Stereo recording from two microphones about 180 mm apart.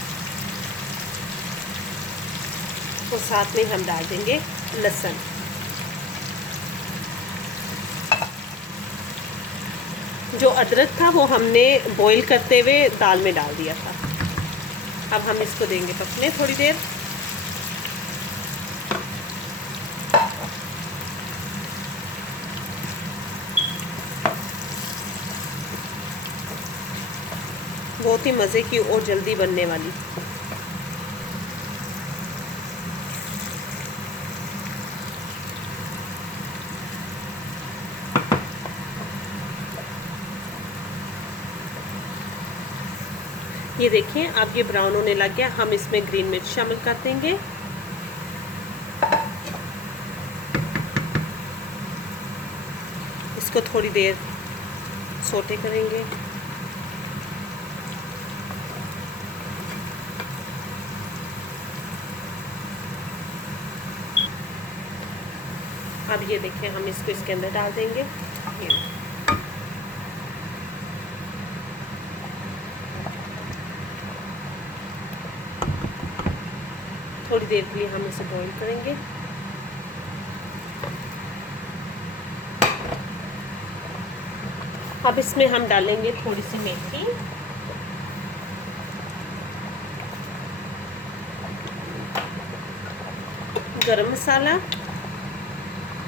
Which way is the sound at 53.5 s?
55° left (ahead or behind).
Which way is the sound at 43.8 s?
60° left (ahead or behind).